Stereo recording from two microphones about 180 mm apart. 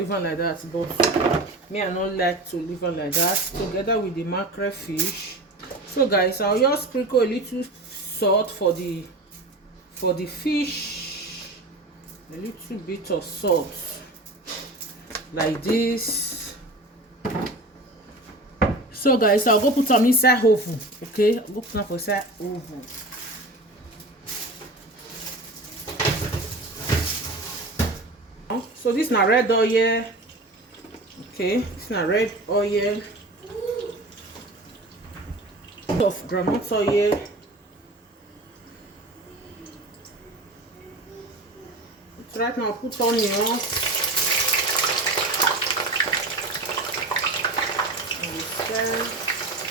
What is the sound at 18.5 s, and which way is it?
Speech, 55° left (ahead or behind).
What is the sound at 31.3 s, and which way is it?
Speech, 60° left (ahead or behind).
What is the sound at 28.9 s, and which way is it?
Speech, 60° left (ahead or behind).